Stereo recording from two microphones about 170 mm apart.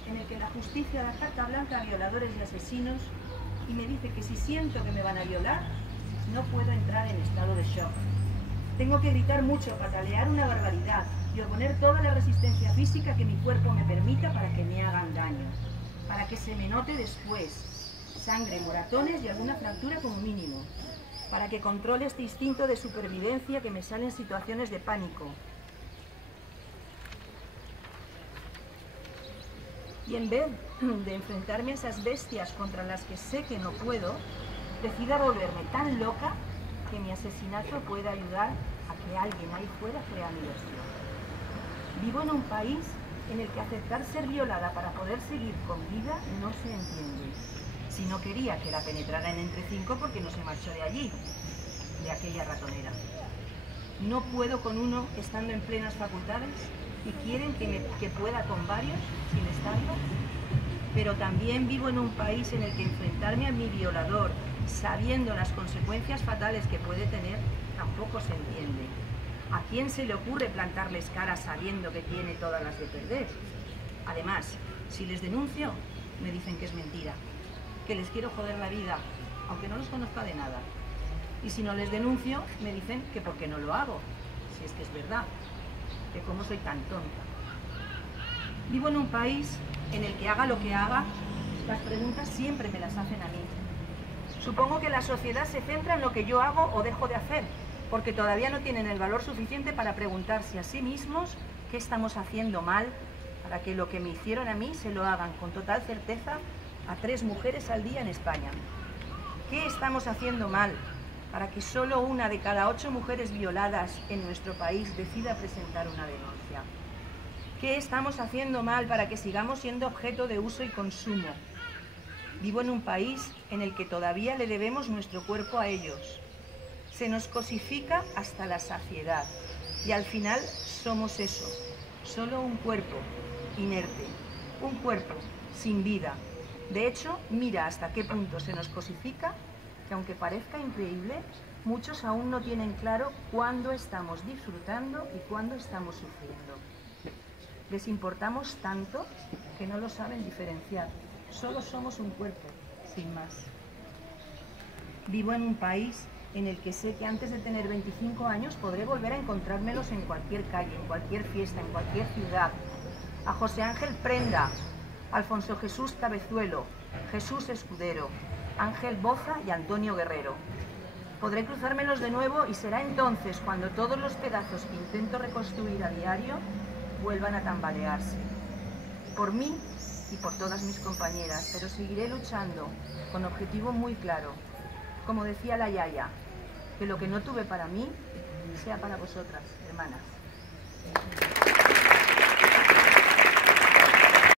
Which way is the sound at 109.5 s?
Centre (ahead or behind).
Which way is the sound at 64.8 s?
Centre (ahead or behind).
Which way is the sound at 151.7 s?
40° left (ahead or behind).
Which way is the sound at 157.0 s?
25° left (ahead or behind).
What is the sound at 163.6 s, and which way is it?
Speech, 5° left (ahead or behind).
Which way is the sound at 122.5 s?
Centre (ahead or behind).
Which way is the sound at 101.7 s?
Centre (ahead or behind).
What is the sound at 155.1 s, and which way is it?
Speech, 45° left (ahead or behind).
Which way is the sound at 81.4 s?
5° left (ahead or behind).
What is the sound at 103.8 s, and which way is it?
Speech, centre (ahead or behind).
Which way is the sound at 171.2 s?
Centre (ahead or behind).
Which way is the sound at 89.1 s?
5° left (ahead or behind).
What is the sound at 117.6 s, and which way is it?
Speech, centre (ahead or behind).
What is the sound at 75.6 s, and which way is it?
Speech, 5° left (ahead or behind).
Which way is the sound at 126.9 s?
Centre (ahead or behind).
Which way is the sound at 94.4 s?
10° left (ahead or behind).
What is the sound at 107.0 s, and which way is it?
Speech, 5° left (ahead or behind).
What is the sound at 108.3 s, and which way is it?
Speech, centre (ahead or behind).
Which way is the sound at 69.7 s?
5° left (ahead or behind).